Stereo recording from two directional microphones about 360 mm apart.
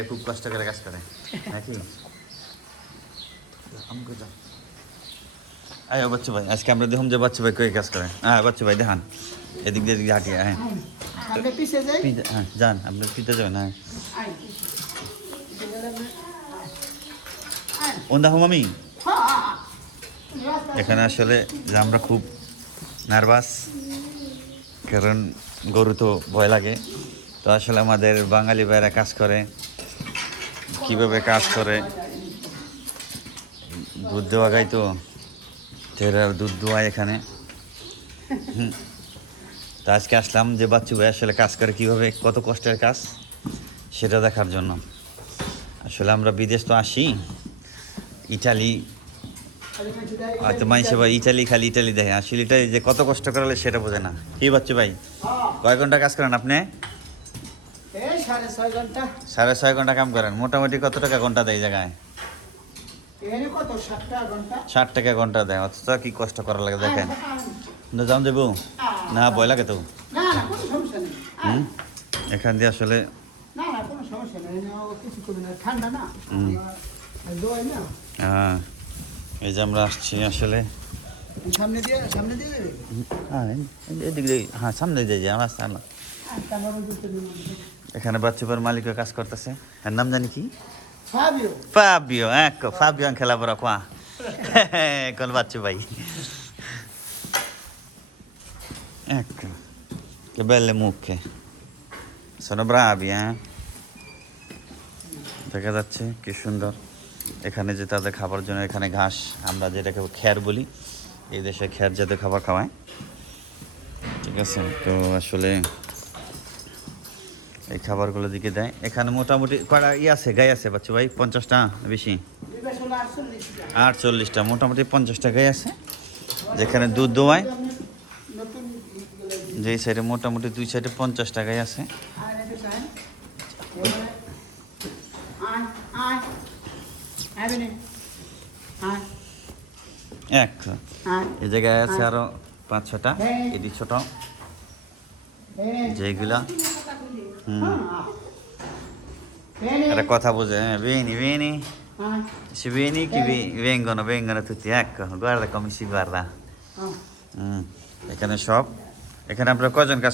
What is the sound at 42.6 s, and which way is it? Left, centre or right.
Speech, right.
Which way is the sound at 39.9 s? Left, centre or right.
Centre.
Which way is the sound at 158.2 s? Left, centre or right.
Centre.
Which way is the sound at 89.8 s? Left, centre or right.
Centre.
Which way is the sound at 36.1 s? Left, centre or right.
Centre.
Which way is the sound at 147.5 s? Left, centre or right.
Centre.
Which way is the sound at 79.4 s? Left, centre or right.
Centre.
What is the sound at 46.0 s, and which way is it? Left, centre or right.
Speech, right.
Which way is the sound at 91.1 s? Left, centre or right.
Centre.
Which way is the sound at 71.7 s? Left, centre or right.
Right.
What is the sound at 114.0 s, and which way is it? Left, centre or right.
Music, right.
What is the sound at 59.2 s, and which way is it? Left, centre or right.
A man's voice, centre.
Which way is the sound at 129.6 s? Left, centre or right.
Centre.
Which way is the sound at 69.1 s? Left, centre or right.
Centre.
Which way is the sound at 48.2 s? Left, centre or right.
Centre.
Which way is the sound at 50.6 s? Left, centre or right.
Right.